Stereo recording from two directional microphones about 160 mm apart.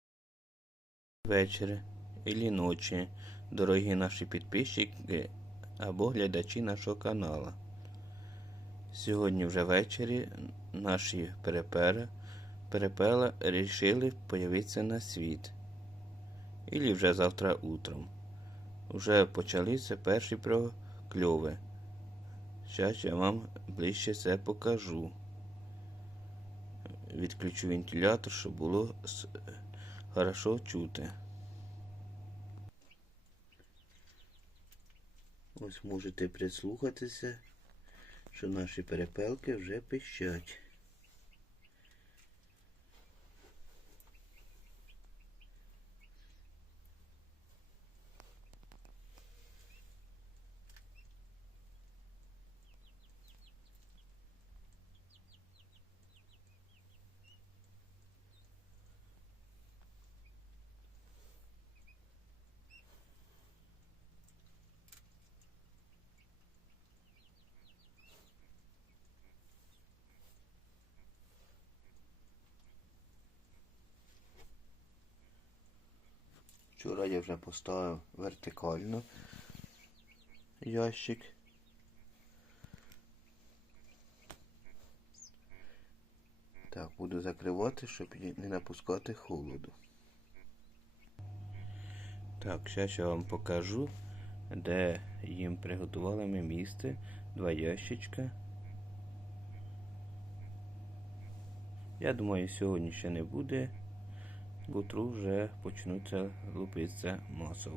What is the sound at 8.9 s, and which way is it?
Speech, 25° right (ahead or behind).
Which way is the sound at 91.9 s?
10° right (ahead or behind).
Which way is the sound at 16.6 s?
20° right (ahead or behind).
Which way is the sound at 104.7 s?
10° right (ahead or behind).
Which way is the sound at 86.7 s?
10° left (ahead or behind).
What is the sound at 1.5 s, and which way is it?
Speech, 20° right (ahead or behind).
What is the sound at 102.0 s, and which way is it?
Speech, 10° right (ahead or behind).